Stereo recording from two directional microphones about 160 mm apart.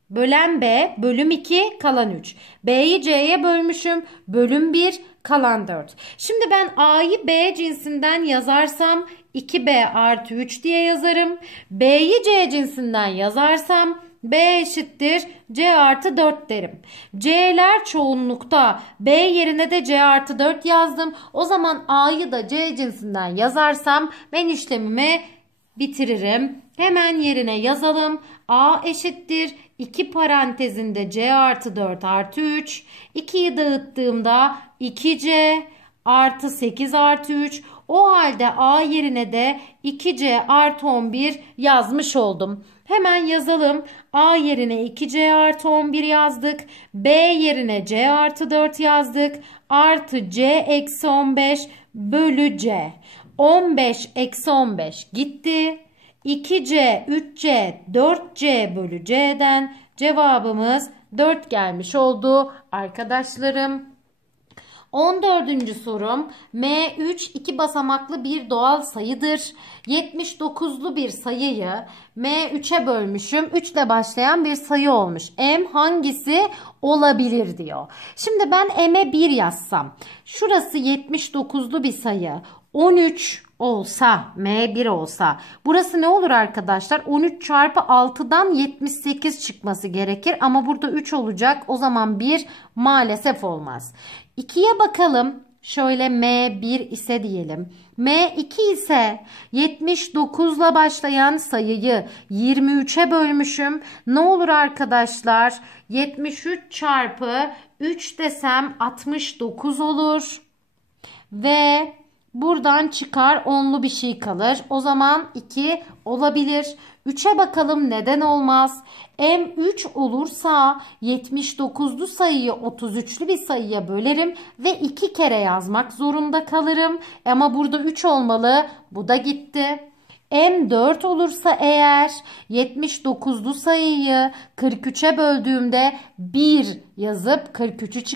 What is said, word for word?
Bölen B, bölüm iki, kalan üç. B'yi C'ye bölmüşüm. Bölüm bir, kalan dört. Şimdi ben A'yı B cinsinden yazarsam iki B artı üç diye yazarım. B'yi C cinsinden yazarsam B eşittir C artı dört derim. C'ler çoğunlukta. B yerine de C artı dört yazdım. O zaman A'yı da C cinsinden yazarsam ben işlemimi bitiririm. Hemen yerine yazalım. A eşittir iki parantezinde C artı dört artı üç. ikiyi dağıttığımda iki C artı sekiz artı üç. O halde A yerine de iki C artı on bir yazmış oldum. Hemen yazalım. A yerine iki C artı on bir yazdık. B yerine C artı dört yazdık. Artı C eksi on beş bölü C. on beş eksi on beş gitti. iki C, üç C, dört C bölü C'den cevabımız dört gelmiş oldu arkadaşlarım. on dördüncü sorum. M üç iki basamaklı bir doğal sayıdır. yetmiş dokuzlu bir sayıyı M üçe bölmüşüm. üç ile başlayan bir sayı olmuş. M hangisi olabilir diyor. Şimdi ben M'e bir yazsam. Şurası yetmiş dokuzlu bir sayı. on üç olsa, M bir olsa. Burası ne olur arkadaşlar? on üç çarpı altıdan yetmiş sekiz çıkması gerekir. Ama burada üç olacak. O zaman bir maalesef olmaz. ikiye bakalım. Şöyle M bir ise diyelim. M iki ise yetmiş dokuzla başlayan sayıyı yirmi üçe bölmüşüm. Ne olur arkadaşlar? yetmiş üç çarpı üç desem altmış dokuz olur. Ve buradan çıkar onlu bir şey kalır. O zaman iki olabilir. üçe bakalım, neden olmaz? M üç olursa yetmiş dokuzlu sayıyı otuz üçlü bir sayıya bölerim ve iki kere yazmak zorunda kalırım. Ama burada üç olmalı. Bu da gitti. M dört olursa eğer yetmiş dokuzlu sayıyı kırk üçe böldüğümde bir yazıp kırk üçü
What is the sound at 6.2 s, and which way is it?
A woman's voice, 50° right (ahead or behind).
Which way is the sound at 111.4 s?
30° right (ahead or behind).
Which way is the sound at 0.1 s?
45° right (ahead or behind).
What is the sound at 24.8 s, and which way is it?
A woman's voice, 45° right (ahead or behind).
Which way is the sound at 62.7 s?
10° right (ahead or behind).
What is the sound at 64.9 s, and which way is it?
A woman's voice, 40° right (ahead or behind).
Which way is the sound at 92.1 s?
25° right (ahead or behind).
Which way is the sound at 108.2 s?
15° right (ahead or behind).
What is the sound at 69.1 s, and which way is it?
A woman's voice, 30° right (ahead or behind).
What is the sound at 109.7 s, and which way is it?
Speech, 20° right (ahead or behind).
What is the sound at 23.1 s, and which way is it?
A woman's voice, 20° right (ahead or behind).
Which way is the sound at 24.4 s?
25° right (ahead or behind).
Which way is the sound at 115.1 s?
25° right (ahead or behind).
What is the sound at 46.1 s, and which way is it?
A woman's voice, 40° right (ahead or behind).